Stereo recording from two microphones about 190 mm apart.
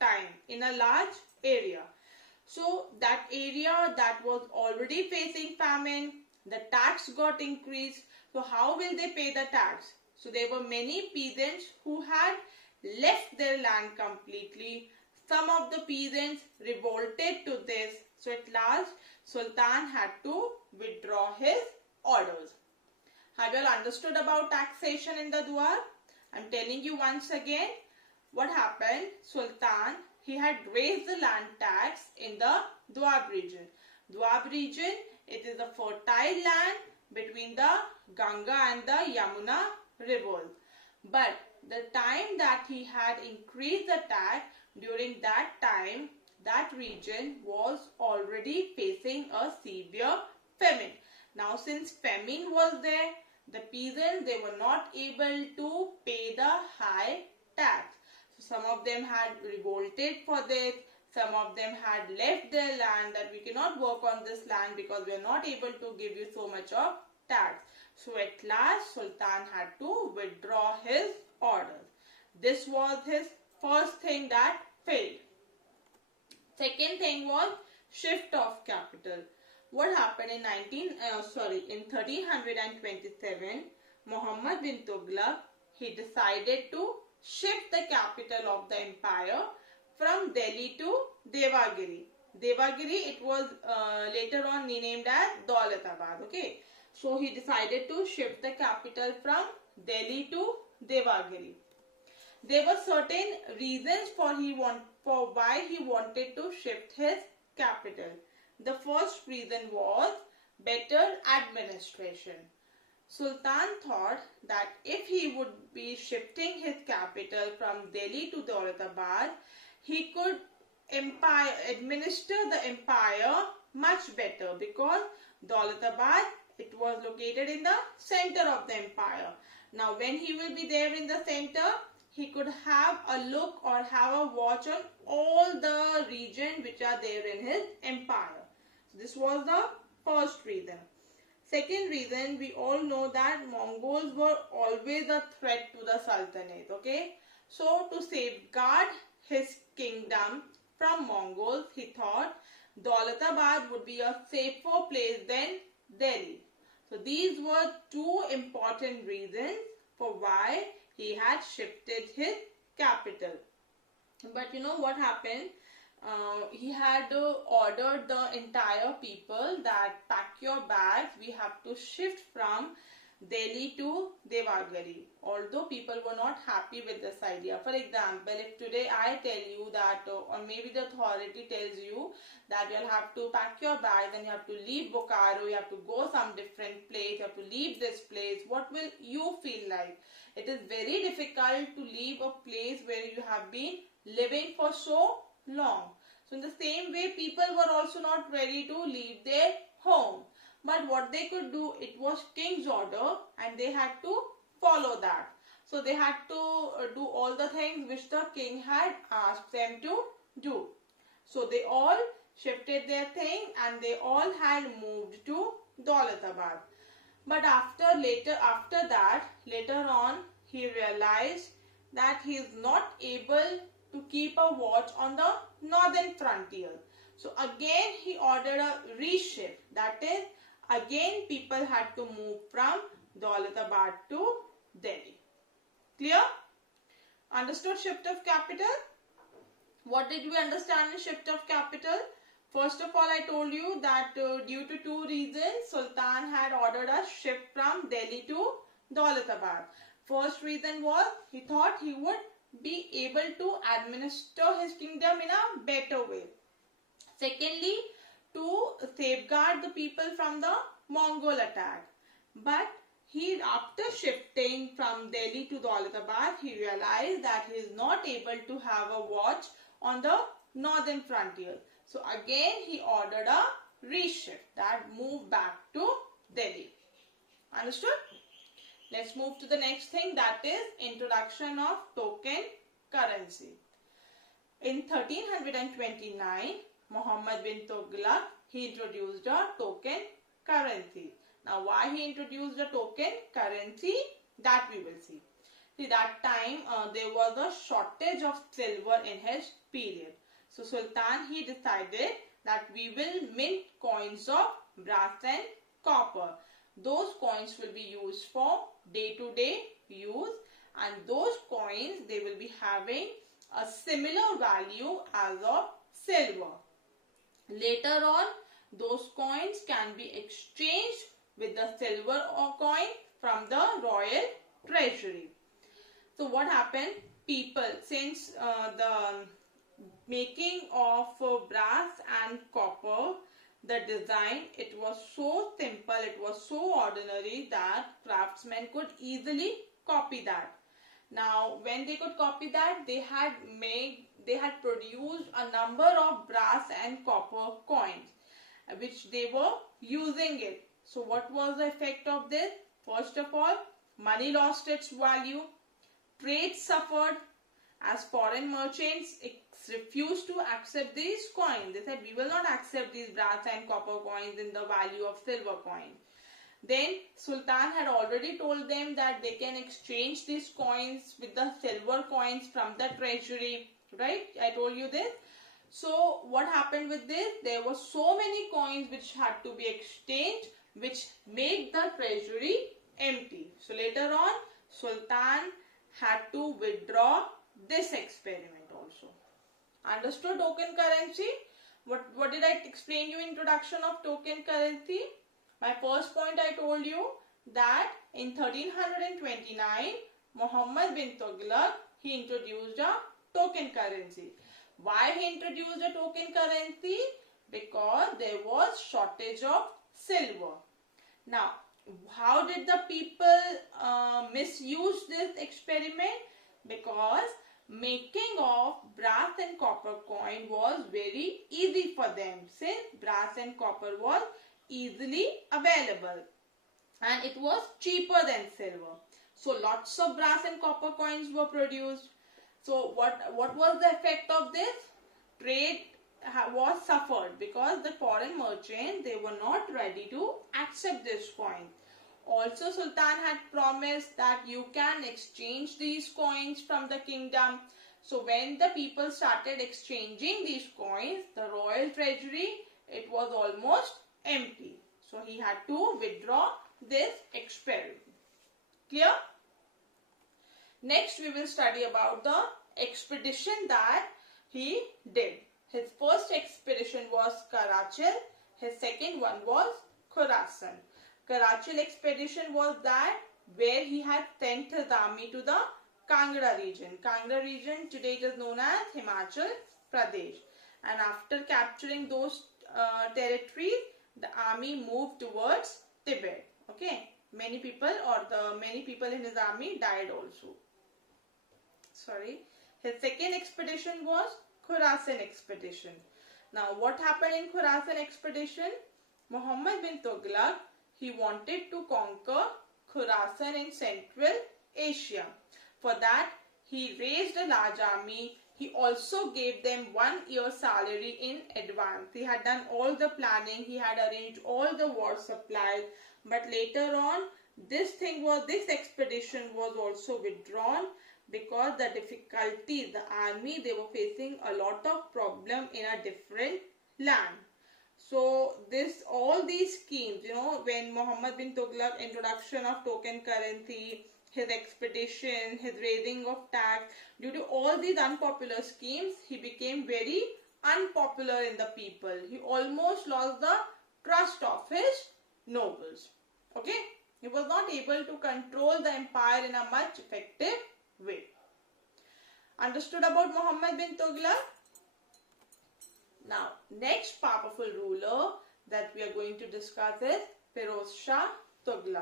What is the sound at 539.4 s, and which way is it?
Speech, 55° right (ahead or behind).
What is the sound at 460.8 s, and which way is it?
A woman's voice, 55° right (ahead or behind).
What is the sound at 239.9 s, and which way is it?
Speech, 55° right (ahead or behind).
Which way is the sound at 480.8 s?
55° right (ahead or behind).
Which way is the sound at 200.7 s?
55° right (ahead or behind).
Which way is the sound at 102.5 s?
55° right (ahead or behind).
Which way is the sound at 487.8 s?
55° right (ahead or behind).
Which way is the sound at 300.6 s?
55° right (ahead or behind).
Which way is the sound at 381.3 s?
55° right (ahead or behind).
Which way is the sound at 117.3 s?
55° right (ahead or behind).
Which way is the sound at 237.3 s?
55° right (ahead or behind).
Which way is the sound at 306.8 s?
55° right (ahead or behind).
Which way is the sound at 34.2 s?
55° right (ahead or behind).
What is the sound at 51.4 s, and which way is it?
A woman's voice, 55° right (ahead or behind).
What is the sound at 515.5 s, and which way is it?
Speech, 55° right (ahead or behind).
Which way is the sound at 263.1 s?
55° right (ahead or behind).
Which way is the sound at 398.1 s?
55° right (ahead or behind).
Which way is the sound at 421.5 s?
55° right (ahead or behind).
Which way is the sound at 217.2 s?
55° right (ahead or behind).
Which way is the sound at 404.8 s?
55° right (ahead or behind).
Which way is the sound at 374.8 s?
55° right (ahead or behind).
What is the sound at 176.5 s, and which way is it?
A woman's voice, 55° right (ahead or behind).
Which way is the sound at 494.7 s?
55° right (ahead or behind).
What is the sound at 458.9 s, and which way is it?
Speech, 55° right (ahead or behind).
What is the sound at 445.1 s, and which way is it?
A woman's voice, 55° right (ahead or behind).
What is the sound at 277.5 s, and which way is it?
A woman's voice, 55° right (ahead or behind).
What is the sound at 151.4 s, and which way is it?
A woman's voice, 55° right (ahead or behind).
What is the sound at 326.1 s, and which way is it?
A woman's voice, 55° right (ahead or behind).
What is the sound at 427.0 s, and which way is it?
Speech, 55° right (ahead or behind).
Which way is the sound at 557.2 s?
55° right (ahead or behind).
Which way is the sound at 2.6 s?
55° right (ahead or behind).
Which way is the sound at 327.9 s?
55° right (ahead or behind).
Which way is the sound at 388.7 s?
45° right (ahead or behind).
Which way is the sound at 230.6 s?
55° right (ahead or behind).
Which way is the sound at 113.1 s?
55° right (ahead or behind).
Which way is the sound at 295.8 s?
55° right (ahead or behind).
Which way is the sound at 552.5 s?
55° right (ahead or behind).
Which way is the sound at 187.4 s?
55° right (ahead or behind).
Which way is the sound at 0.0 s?
55° right (ahead or behind).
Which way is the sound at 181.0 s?
55° right (ahead or behind).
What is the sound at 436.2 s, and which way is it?
Speech, 55° right (ahead or behind).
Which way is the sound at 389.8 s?
55° right (ahead or behind).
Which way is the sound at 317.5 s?
55° right (ahead or behind).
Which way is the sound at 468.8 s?
55° right (ahead or behind).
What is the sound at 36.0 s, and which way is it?
A woman's voice, 55° right (ahead or behind).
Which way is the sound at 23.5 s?
55° right (ahead or behind).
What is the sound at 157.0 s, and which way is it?
A woman's voice, 55° right (ahead or behind).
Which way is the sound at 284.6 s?
55° right (ahead or behind).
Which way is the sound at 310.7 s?
55° right (ahead or behind).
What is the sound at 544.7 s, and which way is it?
Speech, 55° right (ahead or behind).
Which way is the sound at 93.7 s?
55° right (ahead or behind).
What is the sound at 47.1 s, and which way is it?
A woman's voice, 55° right (ahead or behind).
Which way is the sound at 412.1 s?
55° right (ahead or behind).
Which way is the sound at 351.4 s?
55° right (ahead or behind).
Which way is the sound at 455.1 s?
55° right (ahead or behind).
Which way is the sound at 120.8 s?
55° right (ahead or behind).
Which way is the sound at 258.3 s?
55° right (ahead or behind).